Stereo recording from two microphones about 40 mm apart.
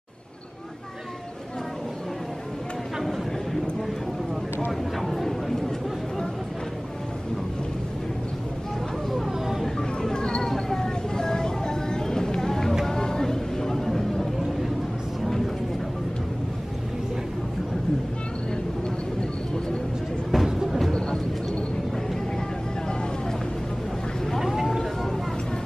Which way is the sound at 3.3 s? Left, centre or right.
Centre.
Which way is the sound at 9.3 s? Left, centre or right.
Centre.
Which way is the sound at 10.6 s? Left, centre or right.
Centre.